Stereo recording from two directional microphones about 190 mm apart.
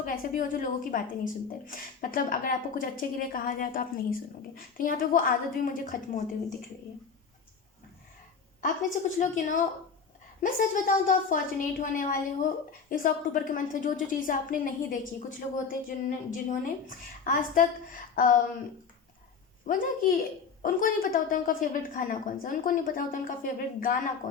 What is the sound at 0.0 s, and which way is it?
Speech, 45° left (ahead or behind).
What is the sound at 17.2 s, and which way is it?
A woman's voice, 45° left (ahead or behind).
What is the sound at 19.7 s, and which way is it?
A woman's voice, 40° left (ahead or behind).